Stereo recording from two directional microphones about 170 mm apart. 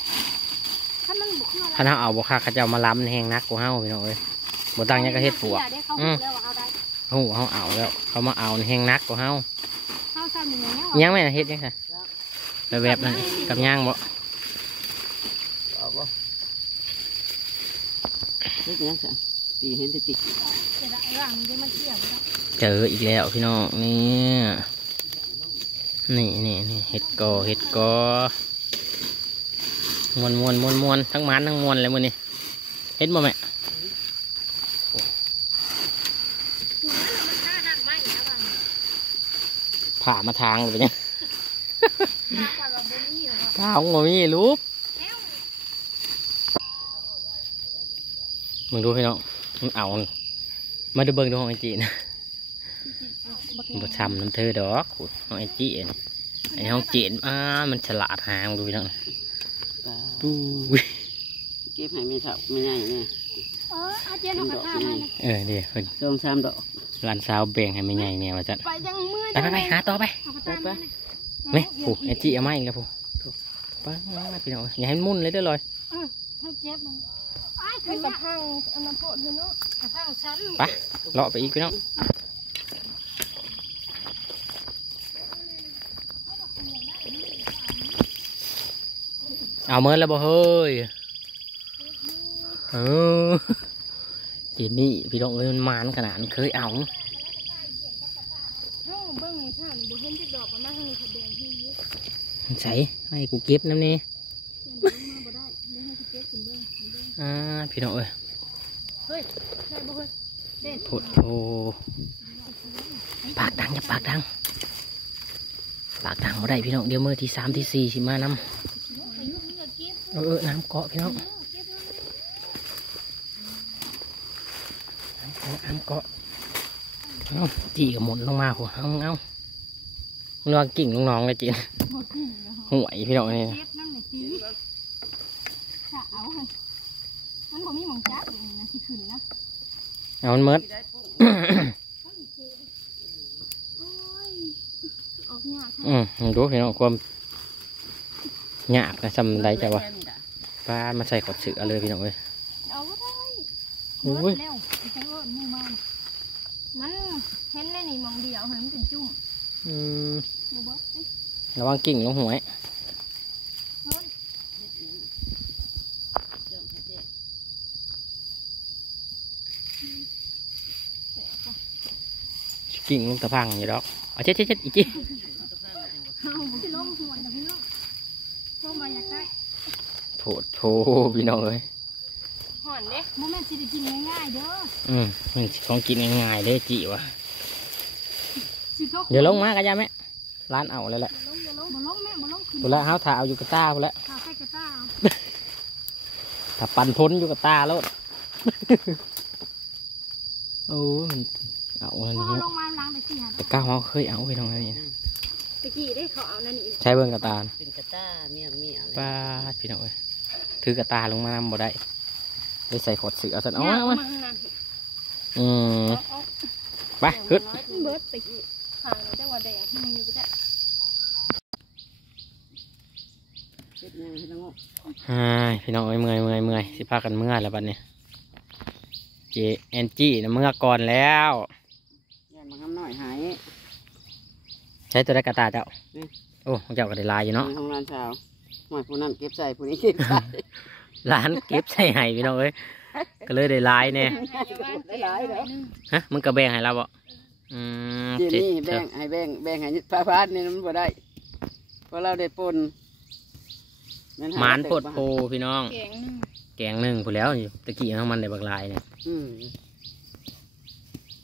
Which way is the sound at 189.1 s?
30° left (ahead or behind).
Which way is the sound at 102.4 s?
55° left (ahead or behind).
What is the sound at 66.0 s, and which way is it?
Cricket, 45° left (ahead or behind).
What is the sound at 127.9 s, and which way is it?
Speech, 25° left (ahead or behind).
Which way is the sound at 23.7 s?
15° left (ahead or behind).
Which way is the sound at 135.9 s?
30° left (ahead or behind).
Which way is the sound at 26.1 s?
10° left (ahead or behind).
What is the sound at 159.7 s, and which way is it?
Speech, 15° left (ahead or behind).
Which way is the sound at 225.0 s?
5° left (ahead or behind).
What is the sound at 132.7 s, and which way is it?
Speech, 5° left (ahead or behind).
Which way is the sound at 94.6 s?
30° left (ahead or behind).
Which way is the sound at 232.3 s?
20° left (ahead or behind).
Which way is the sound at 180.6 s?
10° left (ahead or behind).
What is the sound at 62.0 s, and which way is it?
Cricket, 35° left (ahead or behind).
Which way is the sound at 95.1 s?
35° left (ahead or behind).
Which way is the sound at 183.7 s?
25° left (ahead or behind).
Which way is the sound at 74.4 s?
5° left (ahead or behind).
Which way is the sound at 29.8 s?
30° right (ahead or behind).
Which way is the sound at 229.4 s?
5° left (ahead or behind).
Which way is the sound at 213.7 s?
20° left (ahead or behind).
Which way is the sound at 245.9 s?
Centre (ahead or behind).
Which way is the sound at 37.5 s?
70° left (ahead or behind).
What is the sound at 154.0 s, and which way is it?
Speech, 20° left (ahead or behind).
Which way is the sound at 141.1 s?
15° left (ahead or behind).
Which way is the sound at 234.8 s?
20° left (ahead or behind).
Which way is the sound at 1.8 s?
Centre (ahead or behind).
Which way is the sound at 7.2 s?
Centre (ahead or behind).